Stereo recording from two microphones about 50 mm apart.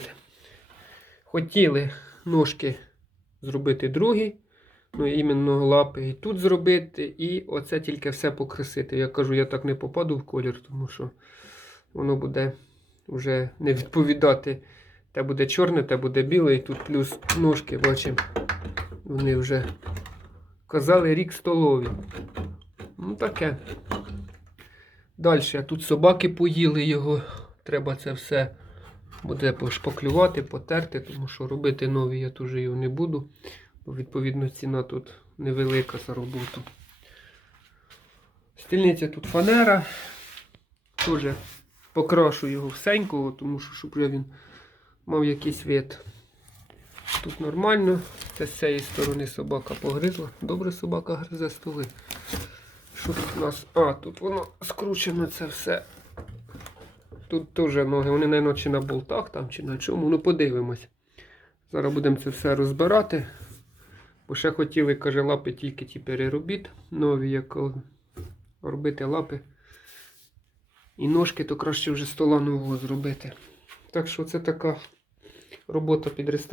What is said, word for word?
Хотіли ножки зробити другі, ну іменно лапи і тут зробити, і оце тільки все покрасити. Я кажу, я так не попаду в колір, тому що воно буде вже не відповідати. Те буде чорне, те буде біле, і тут плюс ножки, бачимо, вони вже казали рік столові. Ну таке. Далі, тут собаки поїли його, треба це все буде пошпаклювати, потерти, тому що робити нові я теж його не буду. Бо відповідно ціна тут невелика за роботу. Стільниця тут фанера. Теж покрашу його всенького, тому що щоб він мав якийсь вид. Тут нормально. Це з цієї сторони собака погризла. Добре собака гризе столи. Що тут у нас? А, тут воно скручено це все. Тут теж ноги, вони, мабуть, чи на болтах там, чи на чому. Ну, подивимось. Зараз будемо це все розбирати. Бо ще хотіли, каже, лапи тільки ті переробіть. Нові, як робити лапи. І ножки, то краще вже стола нового зробити. Так що це така робота під реставрацію.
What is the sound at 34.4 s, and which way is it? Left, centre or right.
Speech, left.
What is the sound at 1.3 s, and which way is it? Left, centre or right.
Speech, left.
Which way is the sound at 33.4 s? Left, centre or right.
Left.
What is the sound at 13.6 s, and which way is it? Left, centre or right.
Speech, left.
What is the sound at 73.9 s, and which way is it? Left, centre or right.
Speech, left.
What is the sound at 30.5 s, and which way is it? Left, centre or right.
Speech, left.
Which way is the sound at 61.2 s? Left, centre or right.
Centre.